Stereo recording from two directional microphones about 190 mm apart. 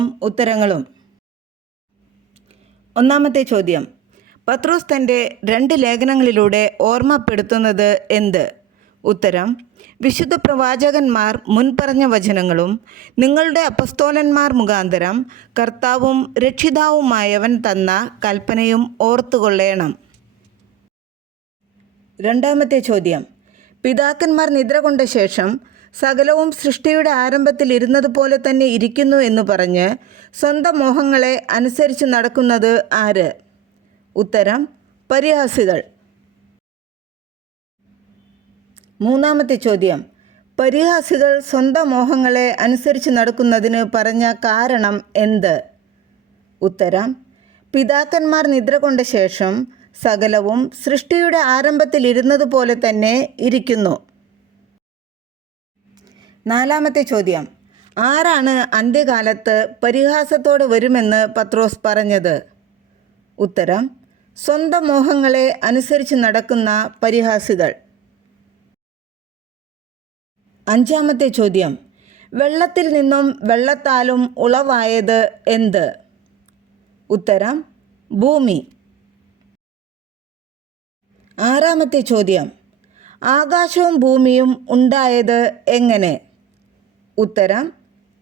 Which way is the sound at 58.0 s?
35° right (ahead or behind).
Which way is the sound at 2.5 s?
35° right (ahead or behind).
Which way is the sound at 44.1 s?
35° right (ahead or behind).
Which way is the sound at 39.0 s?
25° right (ahead or behind).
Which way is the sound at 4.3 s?
50° right (ahead or behind).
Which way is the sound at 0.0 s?
25° right (ahead or behind).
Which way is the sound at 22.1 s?
40° right (ahead or behind).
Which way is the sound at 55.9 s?
20° right (ahead or behind).